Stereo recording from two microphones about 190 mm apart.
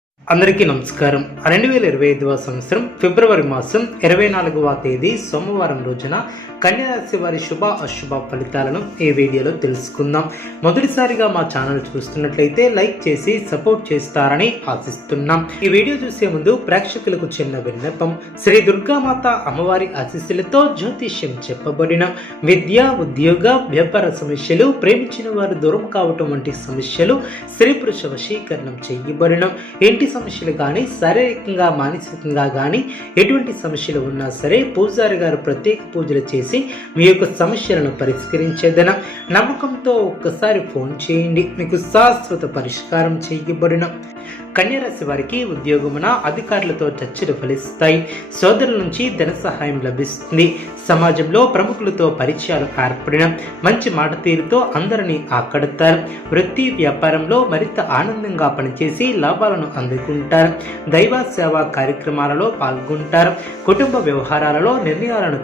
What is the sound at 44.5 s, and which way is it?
Speech, 10° left (ahead or behind).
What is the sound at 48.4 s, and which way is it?
Speech, 10° left (ahead or behind).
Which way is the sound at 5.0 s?
15° left (ahead or behind).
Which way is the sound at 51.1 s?
5° left (ahead or behind).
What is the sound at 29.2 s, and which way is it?
Speech, 10° left (ahead or behind).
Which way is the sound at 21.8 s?
5° left (ahead or behind).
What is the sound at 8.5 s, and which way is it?
Speech, 10° left (ahead or behind).